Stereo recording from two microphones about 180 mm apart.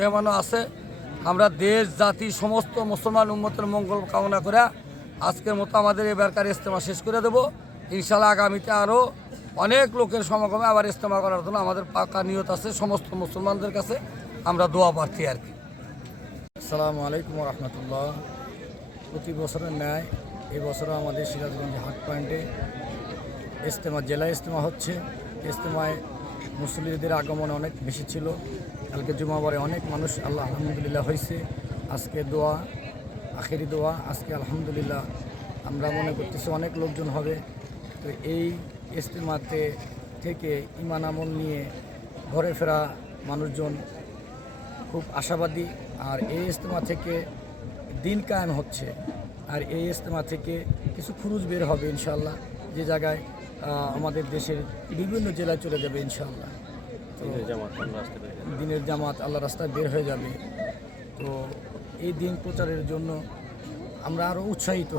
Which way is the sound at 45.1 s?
15° left (ahead or behind).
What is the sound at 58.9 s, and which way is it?
A man's voice, 15° left (ahead or behind).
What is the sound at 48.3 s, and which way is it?
A man's voice, 15° left (ahead or behind).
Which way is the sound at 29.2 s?
15° left (ahead or behind).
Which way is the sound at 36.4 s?
30° left (ahead or behind).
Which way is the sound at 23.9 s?
10° left (ahead or behind).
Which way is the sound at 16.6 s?
35° left (ahead or behind).